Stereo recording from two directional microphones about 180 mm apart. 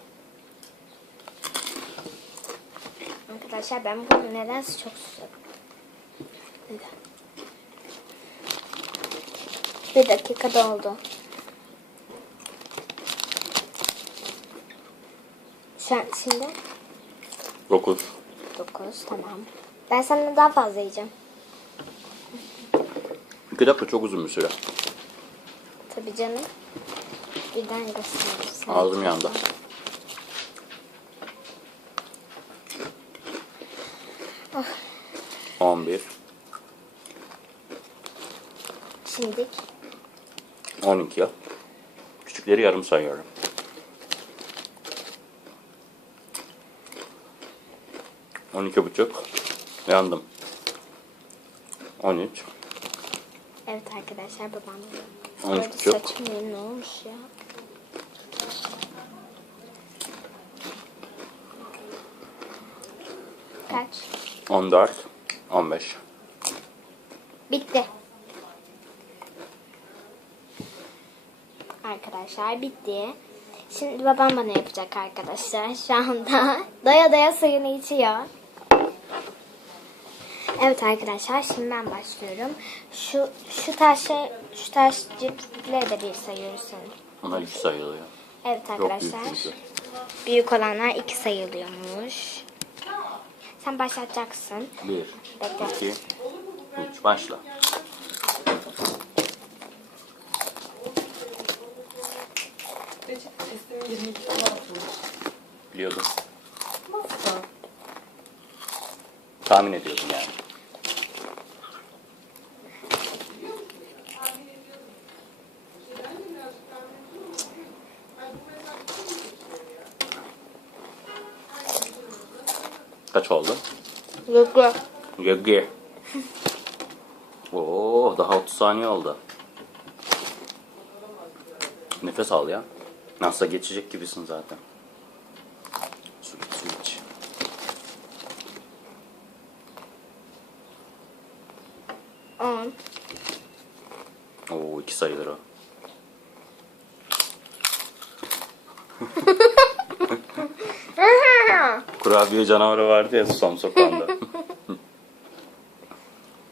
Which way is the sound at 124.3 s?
10° left (ahead or behind).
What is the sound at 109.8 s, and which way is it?
Crumpling, 30° right (ahead or behind).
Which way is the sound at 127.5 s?
15° right (ahead or behind).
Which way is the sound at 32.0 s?
20° right (ahead or behind).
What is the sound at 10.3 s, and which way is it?
A woman's voice, 10° left (ahead or behind).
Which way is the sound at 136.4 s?
10° right (ahead or behind).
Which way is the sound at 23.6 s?
5° right (ahead or behind).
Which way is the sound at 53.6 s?
15° left (ahead or behind).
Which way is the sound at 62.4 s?
10° right (ahead or behind).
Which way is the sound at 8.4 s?
30° right (ahead or behind).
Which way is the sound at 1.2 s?
10° right (ahead or behind).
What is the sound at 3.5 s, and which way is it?
A woman's voice, 15° left (ahead or behind).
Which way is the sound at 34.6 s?
15° left (ahead or behind).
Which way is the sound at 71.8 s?
15° left (ahead or behind).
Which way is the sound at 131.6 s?
10° right (ahead or behind).